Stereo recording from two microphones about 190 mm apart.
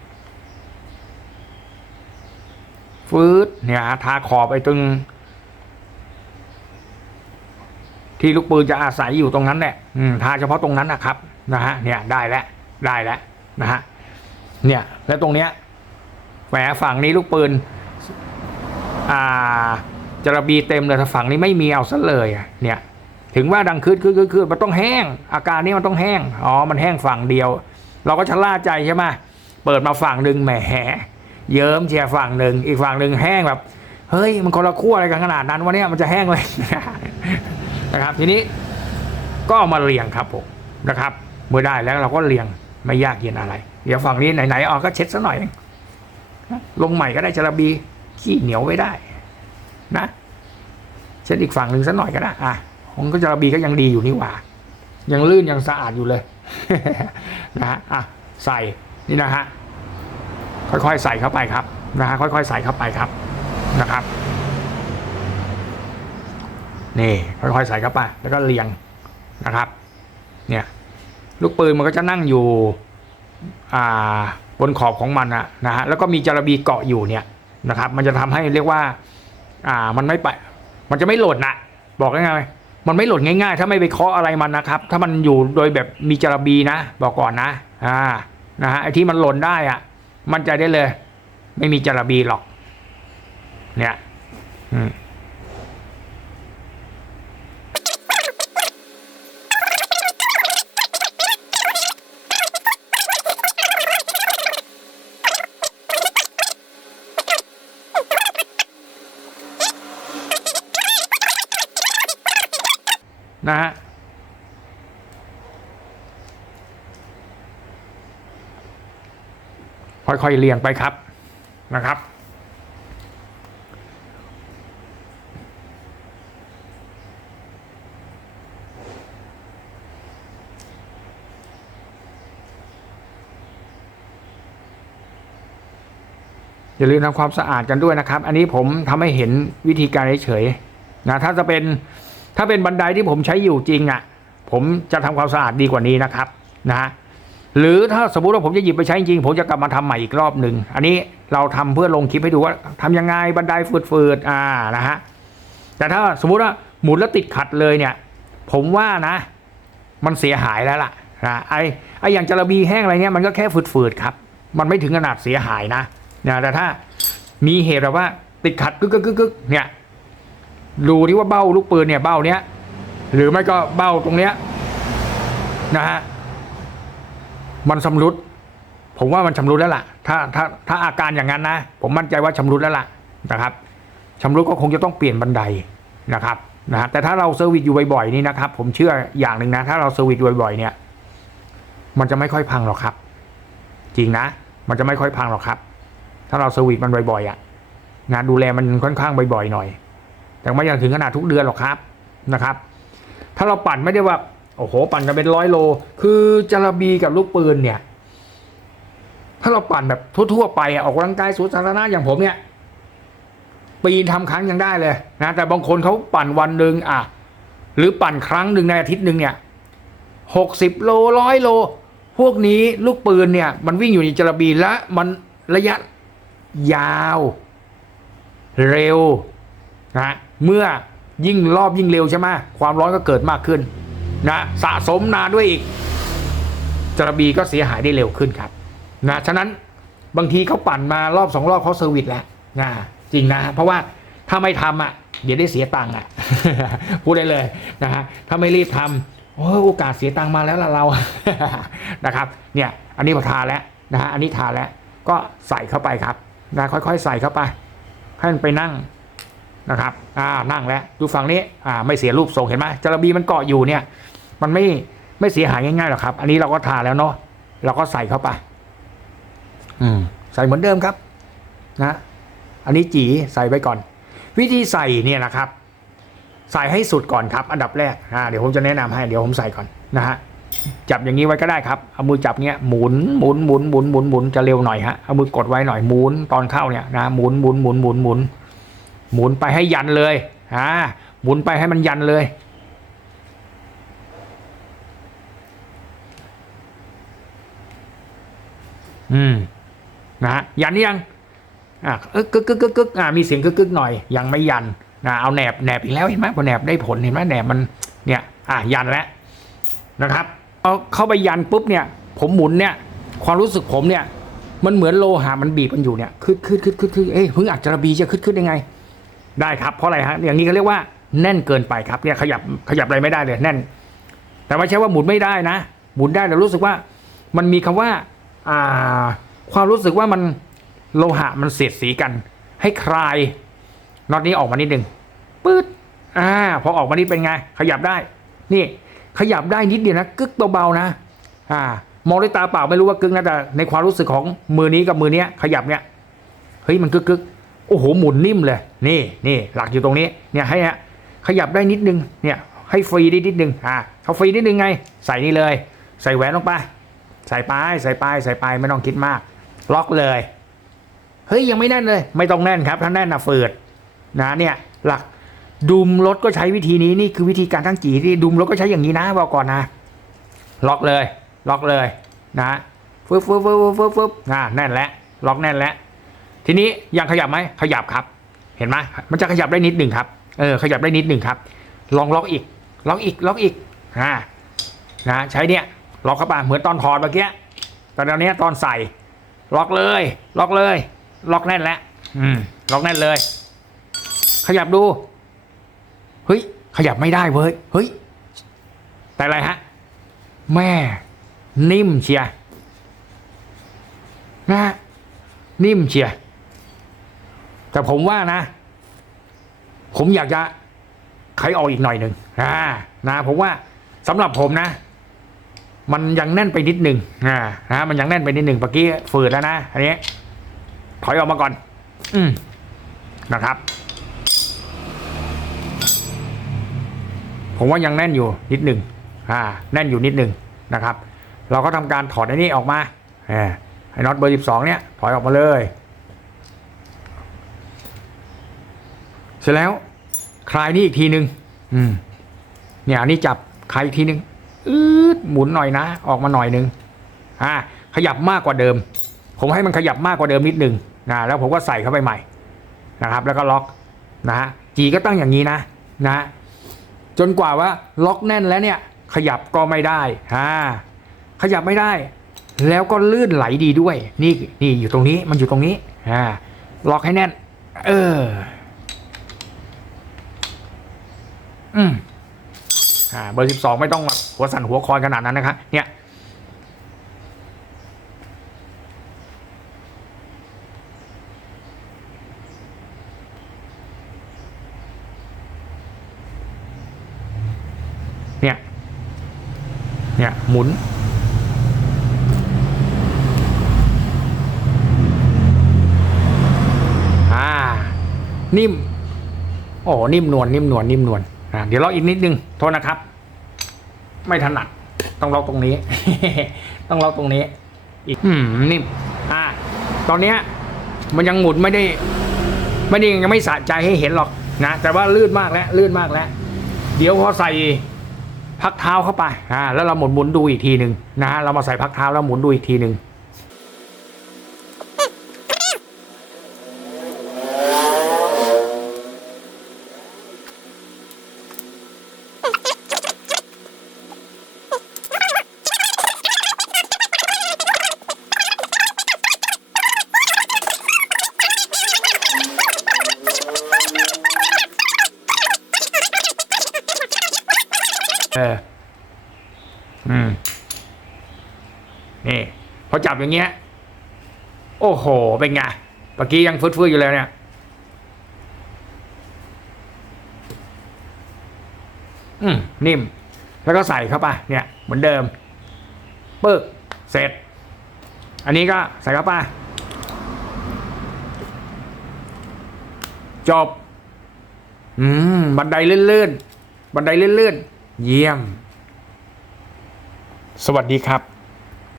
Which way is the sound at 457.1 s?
20° right (ahead or behind).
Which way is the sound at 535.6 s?
Centre (ahead or behind).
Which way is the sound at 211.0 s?
15° right (ahead or behind).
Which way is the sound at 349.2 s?
10° right (ahead or behind).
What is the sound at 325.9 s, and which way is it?
Speech, 15° right (ahead or behind).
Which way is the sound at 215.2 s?
5° right (ahead or behind).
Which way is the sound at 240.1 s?
15° left (ahead or behind).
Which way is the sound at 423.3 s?
5° right (ahead or behind).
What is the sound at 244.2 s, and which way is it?
Speech, 5° right (ahead or behind).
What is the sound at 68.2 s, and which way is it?
Speech, 25° left (ahead or behind).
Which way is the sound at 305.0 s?
5° right (ahead or behind).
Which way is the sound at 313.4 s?
25° right (ahead or behind).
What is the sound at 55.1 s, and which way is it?
Speech, 25° left (ahead or behind).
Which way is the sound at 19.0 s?
5° right (ahead or behind).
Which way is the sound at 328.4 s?
15° left (ahead or behind).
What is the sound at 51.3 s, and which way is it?
Speech, 15° right (ahead or behind).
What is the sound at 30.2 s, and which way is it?
Speech, 15° right (ahead or behind).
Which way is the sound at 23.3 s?
5° right (ahead or behind).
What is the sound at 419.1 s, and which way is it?
A man's voice, 10° right (ahead or behind).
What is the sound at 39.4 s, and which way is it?
Speech, 5° right (ahead or behind).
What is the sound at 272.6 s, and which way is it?
Speech, 15° right (ahead or behind).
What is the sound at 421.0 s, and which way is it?
A man's voice, 10° right (ahead or behind).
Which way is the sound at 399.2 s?
5° right (ahead or behind).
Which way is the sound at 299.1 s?
10° right (ahead or behind).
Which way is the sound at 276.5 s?
15° right (ahead or behind).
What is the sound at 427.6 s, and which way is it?
A man's voice, 10° right (ahead or behind).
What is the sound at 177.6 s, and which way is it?
A man's voice, 10° right (ahead or behind).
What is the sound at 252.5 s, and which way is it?
Speech, 15° right (ahead or behind).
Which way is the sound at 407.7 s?
25° right (ahead or behind).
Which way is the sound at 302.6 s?
Centre (ahead or behind).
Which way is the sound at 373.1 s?
15° right (ahead or behind).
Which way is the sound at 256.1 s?
10° right (ahead or behind).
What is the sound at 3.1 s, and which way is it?
Speech, 5° right (ahead or behind).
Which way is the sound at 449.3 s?
15° right (ahead or behind).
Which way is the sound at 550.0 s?
Centre (ahead or behind).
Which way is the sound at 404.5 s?
10° right (ahead or behind).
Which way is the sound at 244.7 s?
20° left (ahead or behind).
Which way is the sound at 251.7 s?
5° left (ahead or behind).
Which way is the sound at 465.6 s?
10° right (ahead or behind).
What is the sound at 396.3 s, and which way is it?
Speech, centre (ahead or behind).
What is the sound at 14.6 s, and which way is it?
Speech, 25° left (ahead or behind).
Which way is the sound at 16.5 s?
5° right (ahead or behind).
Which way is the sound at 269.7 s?
20° right (ahead or behind).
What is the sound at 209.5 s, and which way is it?
Speech, 20° left (ahead or behind).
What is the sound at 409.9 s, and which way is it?
Speech, 20° right (ahead or behind).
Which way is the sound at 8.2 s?
5° right (ahead or behind).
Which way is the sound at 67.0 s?
Centre (ahead or behind).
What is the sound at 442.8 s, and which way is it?
Speech, 5° right (ahead or behind).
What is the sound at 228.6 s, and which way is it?
Speech, 5° right (ahead or behind).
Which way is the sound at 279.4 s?
15° right (ahead or behind).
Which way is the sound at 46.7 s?
15° right (ahead or behind).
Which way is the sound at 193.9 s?
15° right (ahead or behind).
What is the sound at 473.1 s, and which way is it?
Cutlery, 10° right (ahead or behind).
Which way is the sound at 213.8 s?
25° right (ahead or behind).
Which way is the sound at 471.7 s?
10° right (ahead or behind).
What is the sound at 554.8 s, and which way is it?
A man's voice, centre (ahead or behind).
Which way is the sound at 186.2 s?
10° right (ahead or behind).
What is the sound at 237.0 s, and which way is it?
Speech, 5° right (ahead or behind).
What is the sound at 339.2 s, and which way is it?
Speech, 15° right (ahead or behind).